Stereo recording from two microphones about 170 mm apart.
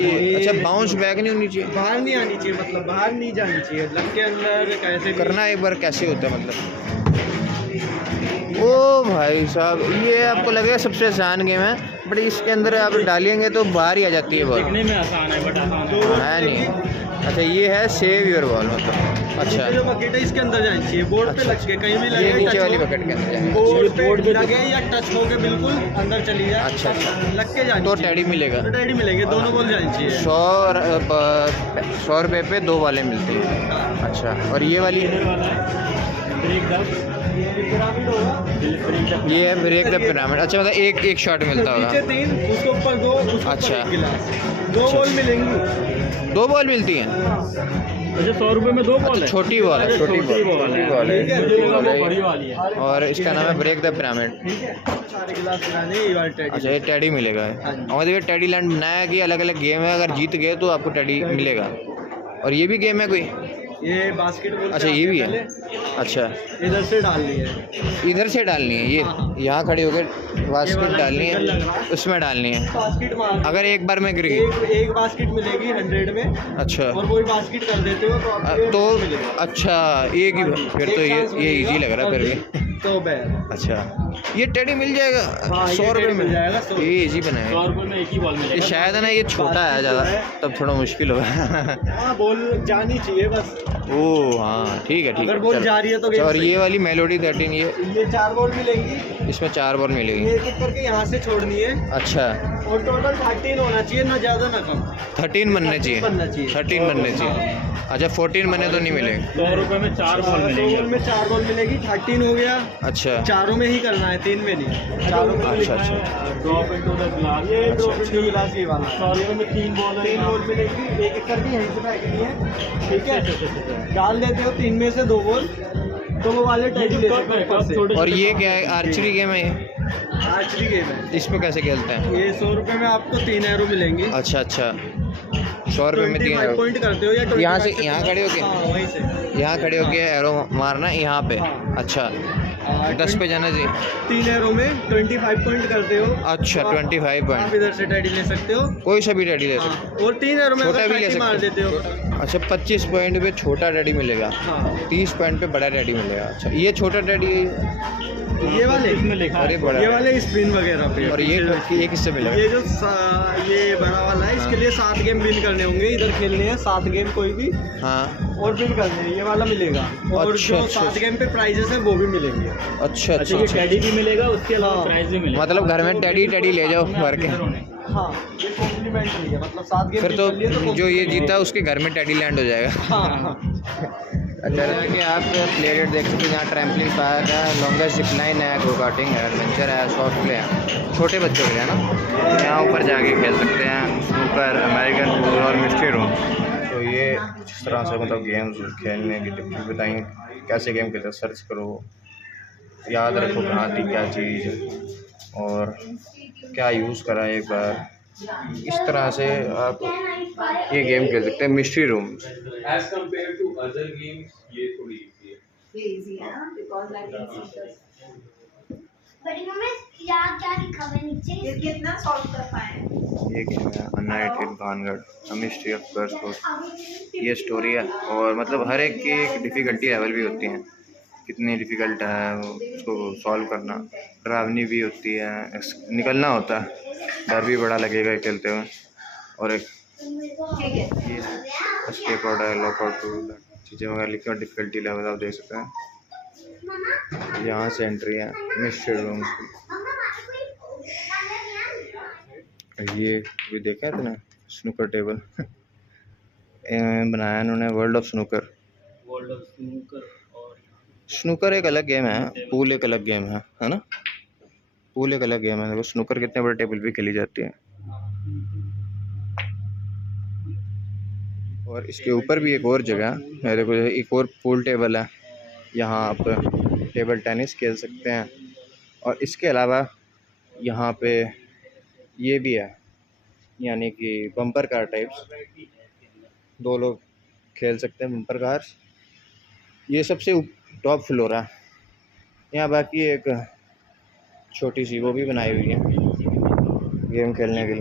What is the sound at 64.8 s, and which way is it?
Speech, 50° left (ahead or behind).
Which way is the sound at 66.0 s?
25° left (ahead or behind).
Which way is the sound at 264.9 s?
25° left (ahead or behind).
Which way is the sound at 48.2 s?
55° right (ahead or behind).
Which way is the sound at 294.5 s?
20° left (ahead or behind).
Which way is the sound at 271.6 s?
20° left (ahead or behind).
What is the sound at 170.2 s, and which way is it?
A man's voice, 35° left (ahead or behind).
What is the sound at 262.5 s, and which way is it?
Speech, 25° left (ahead or behind).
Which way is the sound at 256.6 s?
15° left (ahead or behind).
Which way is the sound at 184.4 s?
20° left (ahead or behind).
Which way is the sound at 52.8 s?
30° left (ahead or behind).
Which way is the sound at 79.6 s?
50° left (ahead or behind).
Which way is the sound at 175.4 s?
30° left (ahead or behind).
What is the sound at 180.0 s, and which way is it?
Speech, 40° left (ahead or behind).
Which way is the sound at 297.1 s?
15° left (ahead or behind).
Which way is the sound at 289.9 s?
25° left (ahead or behind).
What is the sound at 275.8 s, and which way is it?
Speech, 15° left (ahead or behind).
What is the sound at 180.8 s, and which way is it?
Speech, 60° left (ahead or behind).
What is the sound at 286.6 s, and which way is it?
Speech, 30° left (ahead or behind).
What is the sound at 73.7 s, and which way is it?
A man's voice, 50° left (ahead or behind).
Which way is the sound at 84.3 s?
65° left (ahead or behind).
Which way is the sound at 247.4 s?
20° left (ahead or behind).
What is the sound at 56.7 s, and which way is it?
A man's voice, 40° left (ahead or behind).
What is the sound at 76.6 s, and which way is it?
A man's voice, 45° left (ahead or behind).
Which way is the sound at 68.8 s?
45° left (ahead or behind).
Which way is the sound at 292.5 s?
15° left (ahead or behind).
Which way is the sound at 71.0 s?
45° left (ahead or behind).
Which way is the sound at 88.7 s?
65° left (ahead or behind).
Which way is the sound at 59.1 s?
30° left (ahead or behind).